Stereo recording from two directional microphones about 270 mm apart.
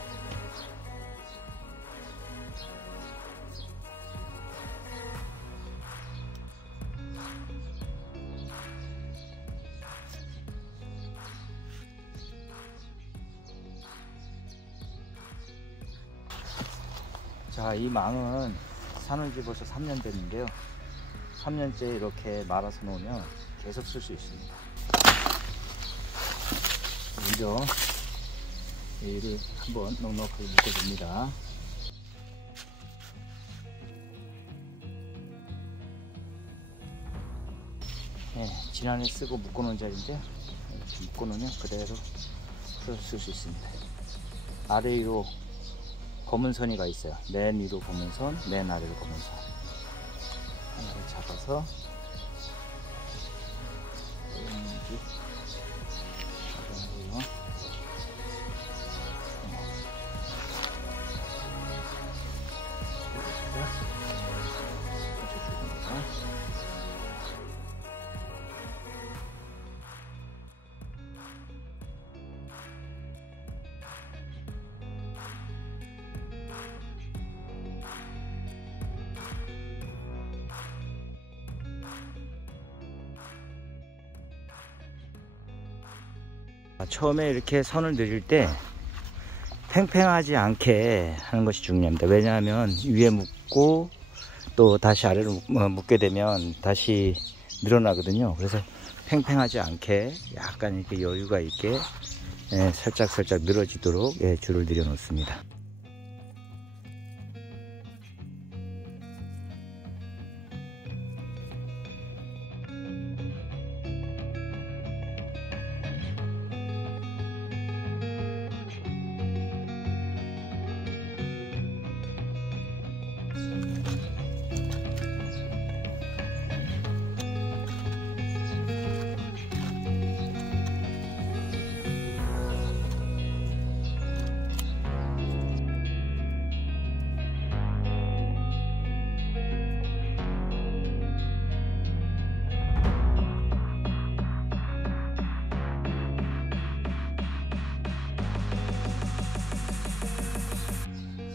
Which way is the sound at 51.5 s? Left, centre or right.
Centre.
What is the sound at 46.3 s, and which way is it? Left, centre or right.
Speech, centre.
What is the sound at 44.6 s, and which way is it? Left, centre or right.
Speech, centre.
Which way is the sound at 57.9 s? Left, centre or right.
Centre.